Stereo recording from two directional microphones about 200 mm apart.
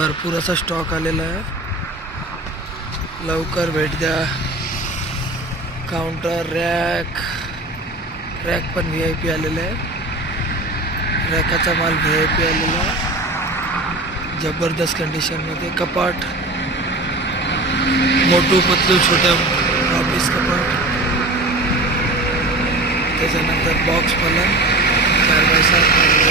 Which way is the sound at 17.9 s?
55° left (ahead or behind).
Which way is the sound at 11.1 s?
55° left (ahead or behind).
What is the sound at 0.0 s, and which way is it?
Speech, 5° left (ahead or behind).